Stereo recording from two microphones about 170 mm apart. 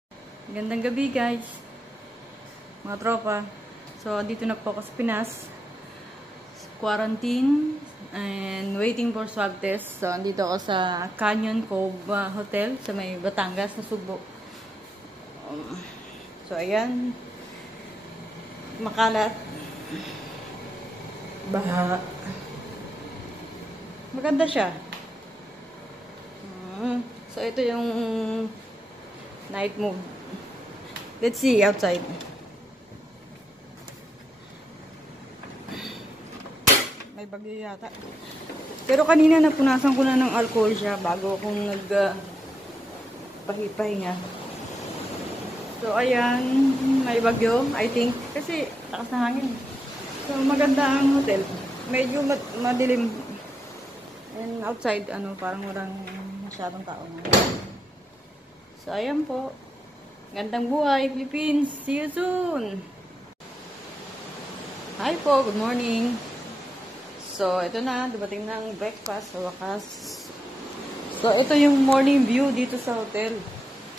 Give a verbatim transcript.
Gandang gabi guys, mga tropa. So dito na po ako sa Pinas, quarantine and waiting for swab test. So andito ako sa Canyon Cove uh, Hotel sa may Batangas sa Subo. um, So ayan, makalat, baha. Maganda siya. um, So ito yung night mode. Let's see outside. May bagyo yata. Pero kanina napunasan ko na ng alcohol siya bago akong nag uh, pahipahinga. So ayan, may bagyo, I think. Kasi takas na hangin. So maganda ang hotel. Medyo mat madilim. And outside, ano, parang walang masyadong tao na. So ayan po. Gandang buhay, Philippines. See you soon. Hi po, good morning. So, ito na, dumating na ang breakfast sa wakas. So, ito yung morning view dito sa hotel.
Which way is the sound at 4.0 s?
Centre (ahead or behind).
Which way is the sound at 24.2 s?
5° right (ahead or behind).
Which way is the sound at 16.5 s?
Centre (ahead or behind).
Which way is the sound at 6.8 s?
Centre (ahead or behind).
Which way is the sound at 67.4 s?
Centre (ahead or behind).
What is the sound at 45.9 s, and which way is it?
Speech, centre (ahead or behind).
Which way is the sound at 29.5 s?
5° right (ahead or behind).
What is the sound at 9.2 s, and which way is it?
A woman's voice, 5° right (ahead or behind).